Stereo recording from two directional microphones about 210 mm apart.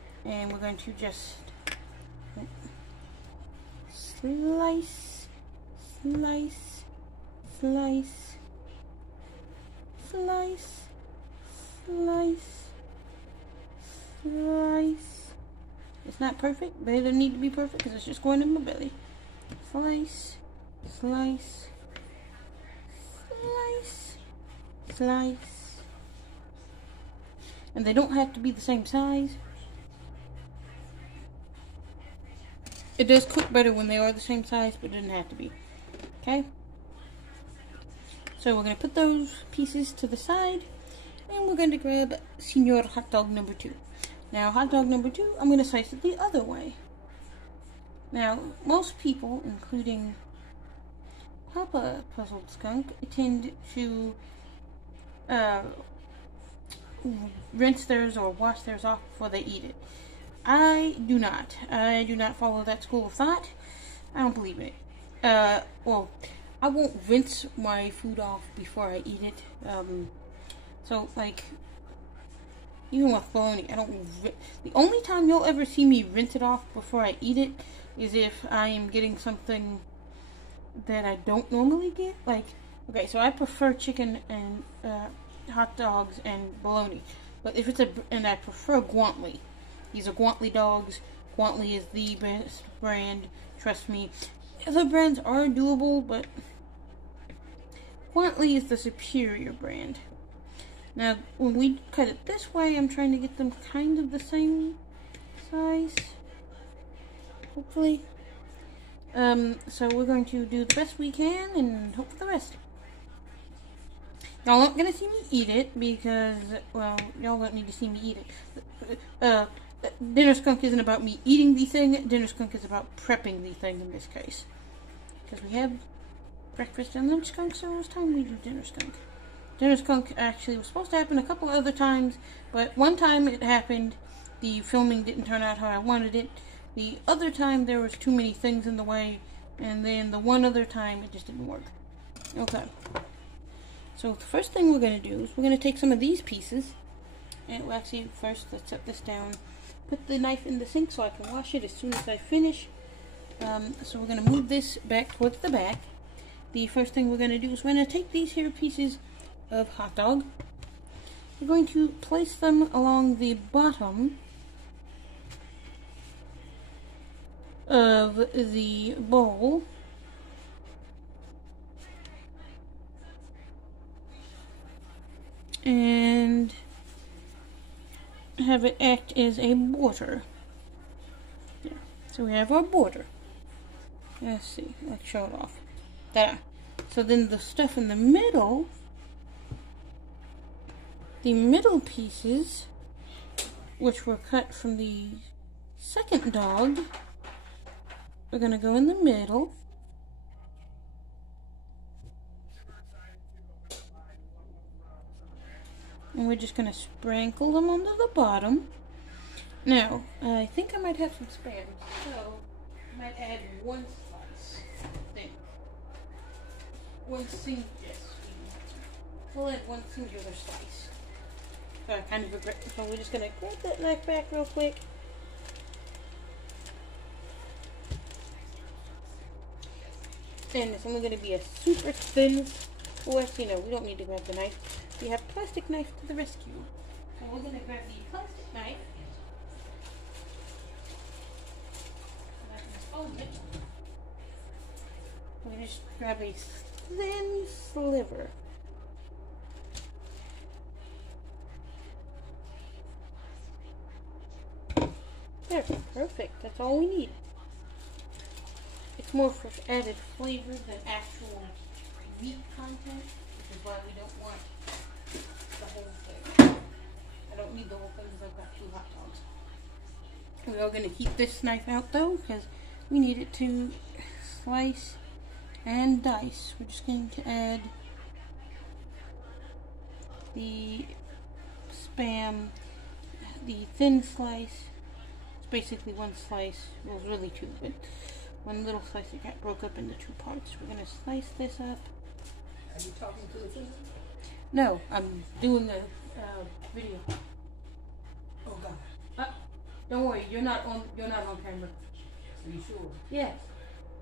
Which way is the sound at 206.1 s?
60° right (ahead or behind).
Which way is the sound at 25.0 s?
55° right (ahead or behind).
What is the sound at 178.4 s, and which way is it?
Speech, 60° right (ahead or behind).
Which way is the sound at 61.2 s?
60° right (ahead or behind).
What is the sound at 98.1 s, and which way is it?
Speech, 60° right (ahead or behind).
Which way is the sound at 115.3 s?
60° right (ahead or behind).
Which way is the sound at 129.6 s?
60° right (ahead or behind).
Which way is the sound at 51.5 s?
60° right (ahead or behind).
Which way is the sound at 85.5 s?
60° right (ahead or behind).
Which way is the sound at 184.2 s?
50° right (ahead or behind).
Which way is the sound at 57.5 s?
60° right (ahead or behind).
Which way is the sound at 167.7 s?
60° right (ahead or behind).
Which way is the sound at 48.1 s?
55° right (ahead or behind).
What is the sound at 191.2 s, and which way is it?
Speech, 60° right (ahead or behind).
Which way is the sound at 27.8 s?
60° right (ahead or behind).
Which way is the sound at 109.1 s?
60° right (ahead or behind).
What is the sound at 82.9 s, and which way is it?
A woman's voice, 60° right (ahead or behind).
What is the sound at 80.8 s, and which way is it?
A woman's voice, 60° right (ahead or behind).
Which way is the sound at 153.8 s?
55° right (ahead or behind).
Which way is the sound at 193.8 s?
65° right (ahead or behind).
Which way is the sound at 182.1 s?
65° right (ahead or behind).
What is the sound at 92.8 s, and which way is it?
A woman's voice, 60° right (ahead or behind).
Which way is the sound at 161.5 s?
60° right (ahead or behind).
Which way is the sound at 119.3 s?
60° right (ahead or behind).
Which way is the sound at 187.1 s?
60° right (ahead or behind).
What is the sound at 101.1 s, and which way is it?
Speech, 60° right (ahead or behind).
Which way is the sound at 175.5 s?
60° right (ahead or behind).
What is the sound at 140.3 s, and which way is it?
Speech, 55° right (ahead or behind).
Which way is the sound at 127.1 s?
60° right (ahead or behind).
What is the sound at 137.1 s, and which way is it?
A woman's voice, 60° right (ahead or behind).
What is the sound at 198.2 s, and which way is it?
Speech, 60° right (ahead or behind).